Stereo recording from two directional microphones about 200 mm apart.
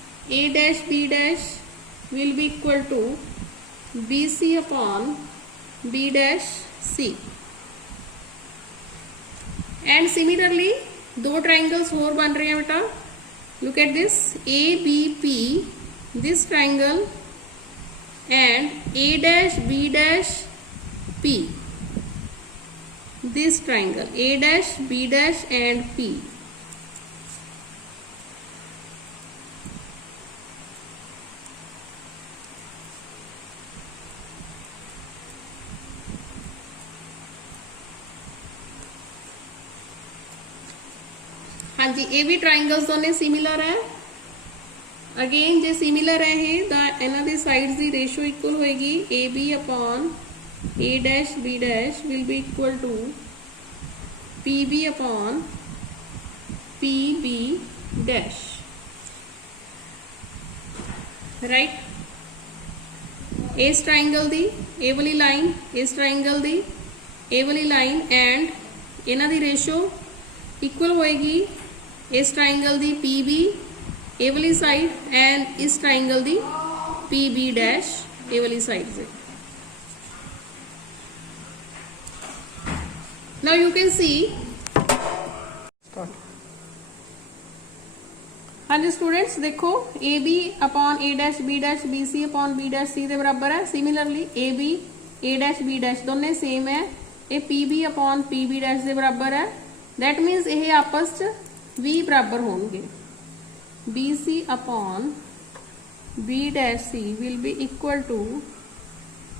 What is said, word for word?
A dash B dash will be equal to B C upon B dash C. And similarly दो triangles और बन रहे हैं बेटा. Look at this A B P, this triangle, and A dash B dash P, this triangle A dash B dash and P. हाँ जी, ये भी triangles दोनों सिमिलर है. अगेन जे सिमिलर है इन्हां दी साइड्स दी रेशो इक्वल होएगी. A B upon A dash B dash will be equal to P B upon P B dash. Right, इस triangle दी ए वाली लाइन, इस ट्राइंगल दी ए वाली लाइन एंड इन्हां दी रेशो इक्वल होएगी. इस ट्राइंगल दी पी बी ए वाली side and इस ट्राइंगल दी P B dash ए वाली साइड से. Now you can see. हाँ जी स्टूडेंट्स, देखो A B upon A dash B dash B C upon B dash C के बराबर है. Similarly A B A dash B dash दोनों same है. ये P B upon P B dash के बराबर है. दैट मीनस ये आपस च भी बराबर होंगे. B C upon B dash C will be equal to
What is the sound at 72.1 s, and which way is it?
A woman's voice, 50° right (ahead or behind).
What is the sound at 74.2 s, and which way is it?
A woman's voice, 50° right (ahead or behind).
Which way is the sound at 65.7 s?
50° right (ahead or behind).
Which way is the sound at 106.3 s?
10° right (ahead or behind).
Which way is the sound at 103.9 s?
15° right (ahead or behind).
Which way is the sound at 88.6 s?
15° right (ahead or behind).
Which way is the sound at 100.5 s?
15° right (ahead or behind).